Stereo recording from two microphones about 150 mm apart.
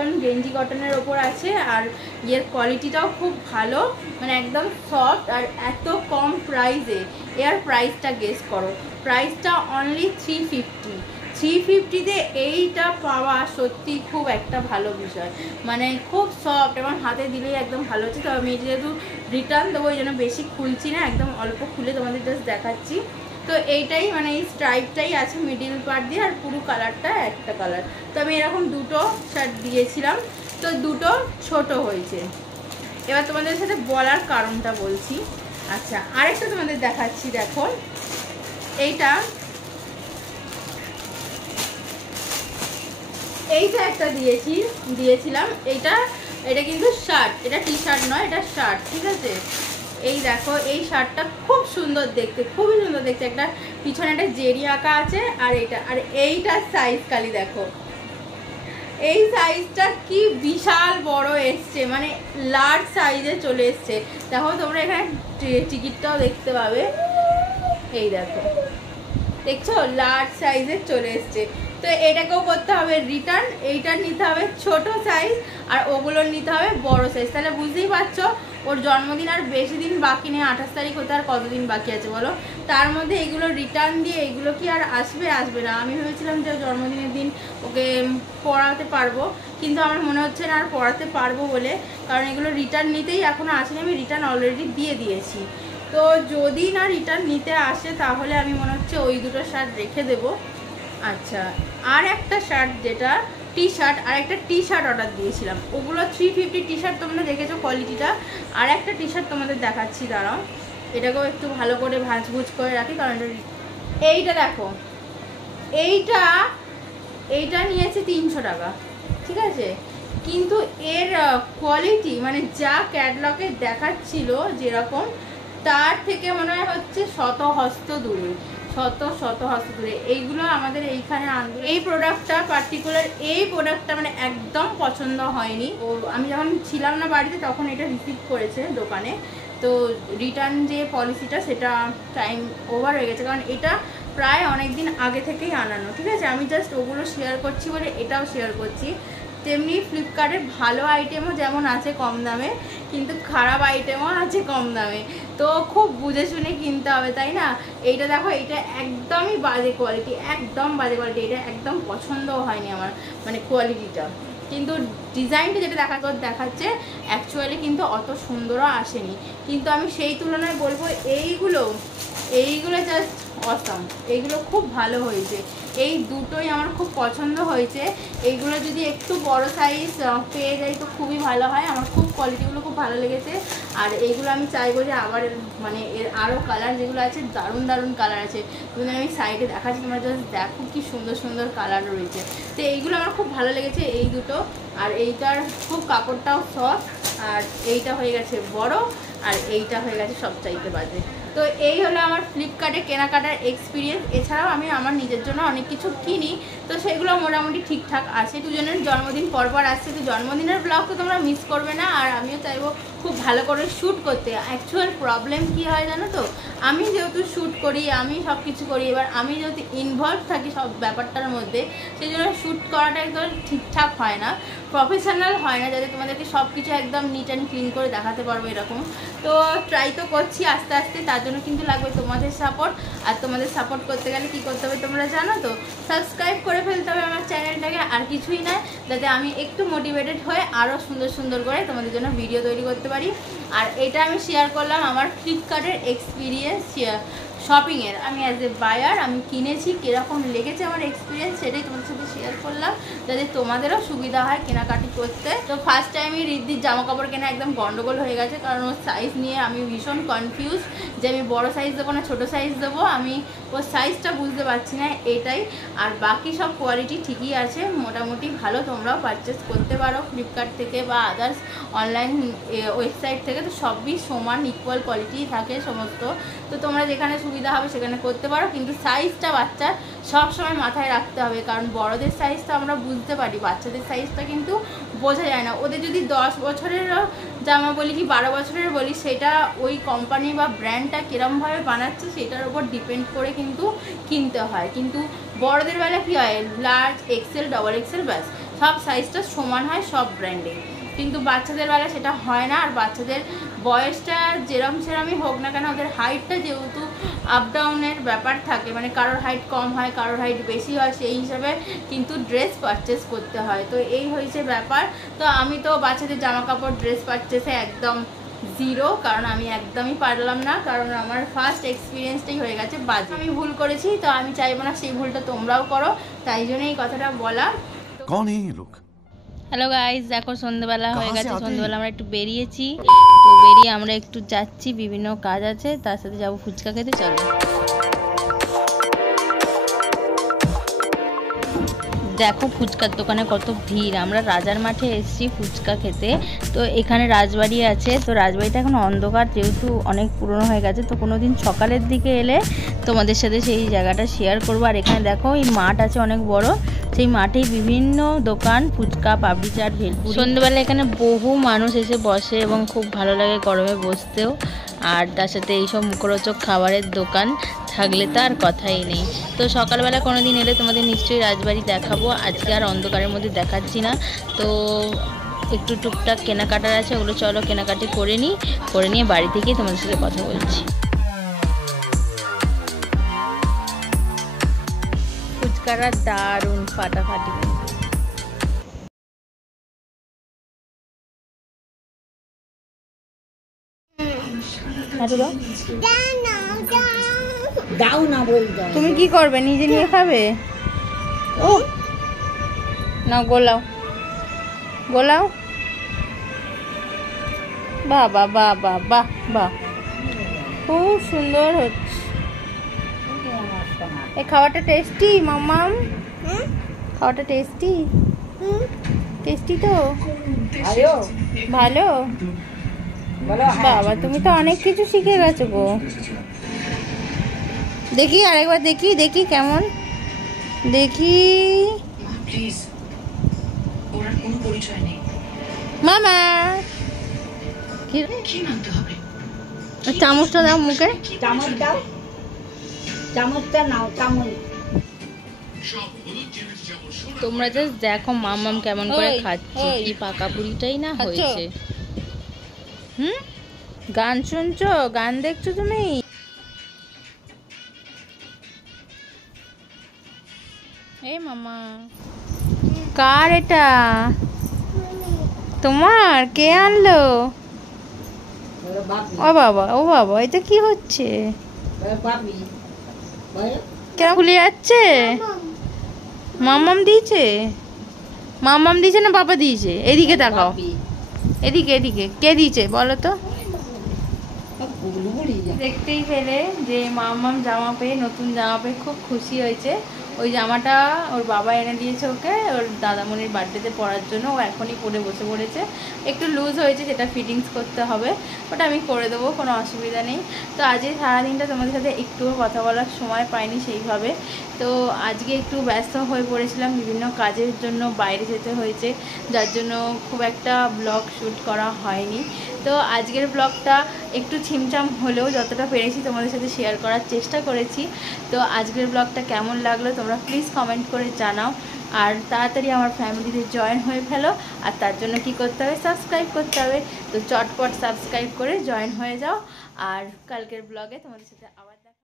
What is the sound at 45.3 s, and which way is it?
A woman's voice, centre (ahead or behind).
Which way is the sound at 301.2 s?
Centre (ahead or behind).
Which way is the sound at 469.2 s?
10° right (ahead or behind).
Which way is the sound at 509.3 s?
5° right (ahead or behind).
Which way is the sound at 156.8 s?
Centre (ahead or behind).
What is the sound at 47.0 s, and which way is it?
A woman's voice, centre (ahead or behind).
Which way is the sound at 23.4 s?
Centre (ahead or behind).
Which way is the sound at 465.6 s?
Centre (ahead or behind).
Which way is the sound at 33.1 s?
5° right (ahead or behind).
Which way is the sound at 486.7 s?
5° right (ahead or behind).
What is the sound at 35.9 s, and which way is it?
A woman's voice, 5° right (ahead or behind).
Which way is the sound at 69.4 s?
5° right (ahead or behind).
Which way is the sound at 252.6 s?
Centre (ahead or behind).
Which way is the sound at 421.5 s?
15° right (ahead or behind).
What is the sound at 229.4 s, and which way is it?
A woman's voice, centre (ahead or behind).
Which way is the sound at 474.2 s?
5° right (ahead or behind).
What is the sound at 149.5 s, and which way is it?
A woman's voice, 10° right (ahead or behind).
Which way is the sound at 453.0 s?
Centre (ahead or behind).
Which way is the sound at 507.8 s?
Centre (ahead or behind).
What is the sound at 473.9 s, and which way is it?
A woman's voice, 15° right (ahead or behind).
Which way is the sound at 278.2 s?
Centre (ahead or behind).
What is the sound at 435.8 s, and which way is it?
A child's voice, 35° right (ahead or behind).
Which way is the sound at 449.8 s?
Centre (ahead or behind).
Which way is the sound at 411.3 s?
15° right (ahead or behind).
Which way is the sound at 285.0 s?
5° right (ahead or behind).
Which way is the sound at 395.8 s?
80° right.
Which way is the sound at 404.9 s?
5° left (ahead or behind).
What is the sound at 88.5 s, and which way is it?
A woman's voice, 5° right (ahead or behind).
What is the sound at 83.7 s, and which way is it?
A woman's voice, centre (ahead or behind).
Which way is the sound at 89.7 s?
Centre (ahead or behind).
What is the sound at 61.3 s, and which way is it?
A woman's voice, centre (ahead or behind).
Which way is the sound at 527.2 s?
Centre (ahead or behind).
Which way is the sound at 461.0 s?
30° right (ahead or behind).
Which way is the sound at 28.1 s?
10° right (ahead or behind).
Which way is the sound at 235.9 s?
Centre (ahead or behind).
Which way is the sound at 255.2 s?
Centre (ahead or behind).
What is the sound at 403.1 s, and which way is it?
A woman's voice, 5° left (ahead or behind).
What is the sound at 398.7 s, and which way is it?
A woman's voice, 10° left (ahead or behind).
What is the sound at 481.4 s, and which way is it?
A woman's voice, 5° right (ahead or behind).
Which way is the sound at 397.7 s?
45° left (ahead or behind).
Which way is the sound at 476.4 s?
5° right (ahead or behind).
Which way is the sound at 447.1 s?
Centre (ahead or behind).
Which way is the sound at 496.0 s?
Centre (ahead or behind).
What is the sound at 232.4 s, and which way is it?
A woman's voice, centre (ahead or behind).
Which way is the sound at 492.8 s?
5° right (ahead or behind).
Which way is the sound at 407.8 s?
10° right (ahead or behind).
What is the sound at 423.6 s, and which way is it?
A woman's voice, 15° right (ahead or behind).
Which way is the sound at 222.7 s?
Centre (ahead or behind).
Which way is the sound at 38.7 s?
Centre (ahead or behind).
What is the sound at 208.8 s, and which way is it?
A woman's voice, centre (ahead or behind).